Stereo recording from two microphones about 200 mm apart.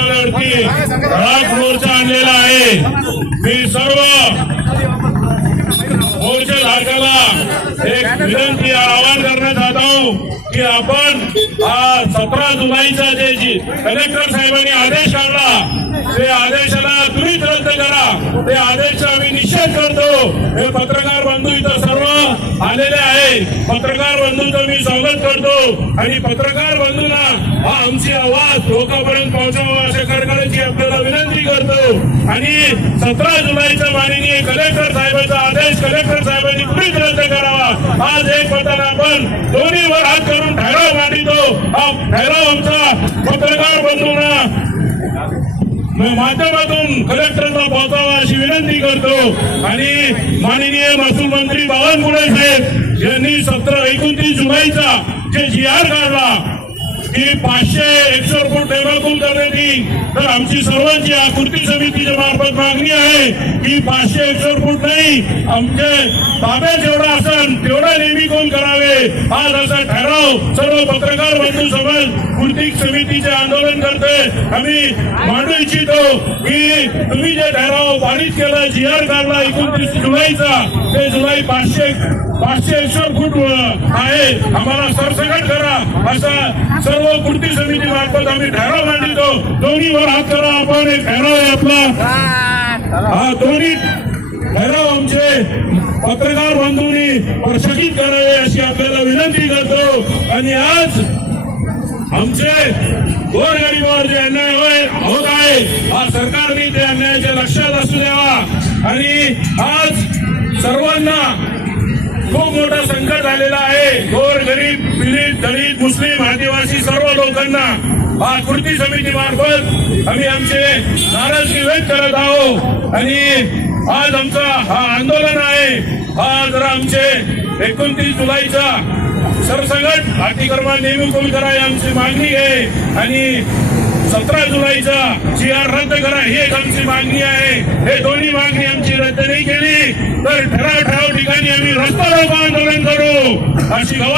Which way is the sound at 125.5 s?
45° left (ahead or behind).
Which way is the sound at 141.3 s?
45° left (ahead or behind).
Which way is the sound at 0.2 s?
35° left (ahead or behind).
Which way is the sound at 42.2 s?
35° left (ahead or behind).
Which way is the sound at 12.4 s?
35° left (ahead or behind).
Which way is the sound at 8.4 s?
35° left (ahead or behind).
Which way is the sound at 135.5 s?
45° left (ahead or behind).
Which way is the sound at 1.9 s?
35° left (ahead or behind).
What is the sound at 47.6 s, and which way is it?
A man's voice, 40° left (ahead or behind).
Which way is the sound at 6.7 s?
35° left (ahead or behind).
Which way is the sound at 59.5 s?
35° left (ahead or behind).